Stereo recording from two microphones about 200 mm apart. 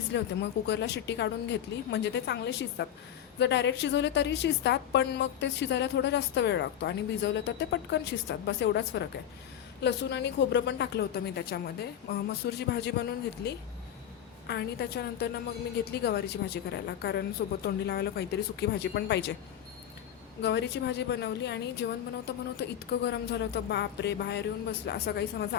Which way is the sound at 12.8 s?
55° left (ahead or behind).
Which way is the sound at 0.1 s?
60° left (ahead or behind).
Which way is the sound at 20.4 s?
60° left (ahead or behind).